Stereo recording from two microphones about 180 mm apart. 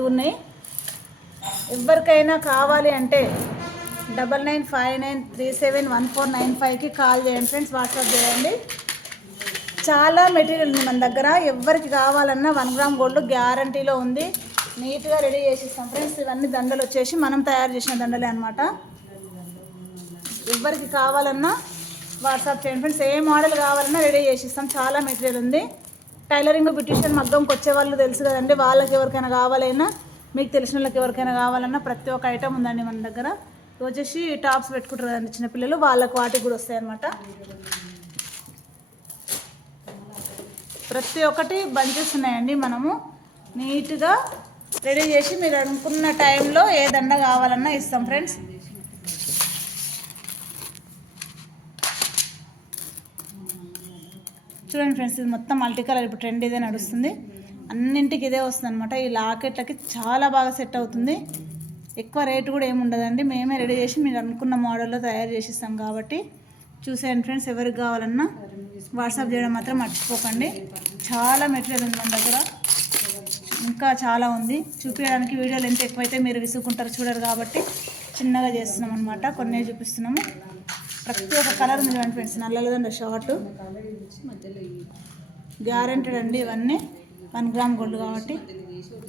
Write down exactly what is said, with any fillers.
ఉన్నాయి. ఎవరికైనా కావాలి అంటే double nine five nine three seven one four nine ఫైవ్కి కాల్ చేయండి ఫ్రెండ్స్, వాట్సాప్ చేయండి. చాలా మెటీరియల్ ఉంది మన దగ్గర. ఎవరికి కావాలన్నా వన్ గ్రామ్ గోల్డ్ గ్యారంటీలో ఉంది. నీట్గా రెడీ చేసిస్తాం ఫ్రెండ్స్. ఇవన్నీ దండలు వచ్చేసి మనం తయారు చేసిన దండలే అనమాట. ఎవరికి కావాలన్నా వాట్సాప్ చేయండి ఫ్రెండ్స్. ఏ మోడల్ కావాలన్నా రెడీ చేసిస్తాం. చాలా మెటీరియల్ ఉంది. టైలరింగ్ బ్యూటిషియన్ మగ్గంకి వచ్చే వాళ్ళు తెలుసు కదండి, వాళ్ళకి ఎవరికైనా కావాలైనా, మీకు తెలిసిన వాళ్ళకి ఎవరికైనా కావాలన్నా ప్రతి ఒక్క ఐటమ్ ఉందండి మన దగ్గర. వచ్చేసి టాప్స్ పెట్టుకుంటారు కదండి చిన్నపిల్లలు, వాళ్ళకి వాటికి కూడా వస్తాయి అన్నమాట. ప్రతి ఒక్కటి బంచెస్ ఉన్నాయండి. మనము నీట్గా రెడీ చేసి మీరు అనుకున్న టైంలో ఏ దండ కావాలన్నా ఇస్తాం ఫ్రెండ్స్. చూడండి ఫ్రెండ్స్, ఇది మొత్తం మల్టీ కలర్, ఇప్పుడు ట్రెండ్ ఇదే నడుస్తుంది. అన్నింటికి ఇదే వస్తుంది అనమాట. ఈ లాకెట్లకి చాలా బాగా సెట్ అవుతుంది. ఎక్కువ రేటు కూడా ఏమి ఉండదండి. మేమే రెడీ చేసి మీరు అనుకున్న మోడల్లో తయారు చేసి ఇస్తాం కాబట్టి చూసేయండి ఫ్రెండ్స్. ఎవరికి కావాలన్నా వాట్సాప్ చేయడం మాత్రం మర్చిపోకండి. చాలా మెటీరియల్ ఉంది మన దగ్గర, ఇంకా చాలా ఉంది. చూపించడానికి వీడియోలు ఎంత ఎక్కువైతే మీరు విసుకుంటారు చూడరు కాబట్టి చిన్నగా చేస్తున్నాం అనమాట. కొన్ని చూపిస్తున్నాము. ప్రతి ఒక్క కలర్ ఉంది చూడండి ఫ్రెండ్స్. నల్లదండి షార్ట్ గ్యారెంటెడ్ అండి. ఇవన్నీ వన్ గ్రామ్ గోల్డ్ కాబట్టి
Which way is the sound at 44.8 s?
5° right (ahead or behind).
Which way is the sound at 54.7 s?
10° right (ahead or behind).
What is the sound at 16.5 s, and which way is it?
Speech, 10° left (ahead or behind).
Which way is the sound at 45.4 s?
25° right (ahead or behind).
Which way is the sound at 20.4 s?
20° right (ahead or behind).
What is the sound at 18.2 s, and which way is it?
A woman's voice, 15° left (ahead or behind).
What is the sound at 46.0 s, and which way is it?
Speech, 10° right (ahead or behind).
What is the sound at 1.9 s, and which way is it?
A woman's voice, 5° left (ahead or behind).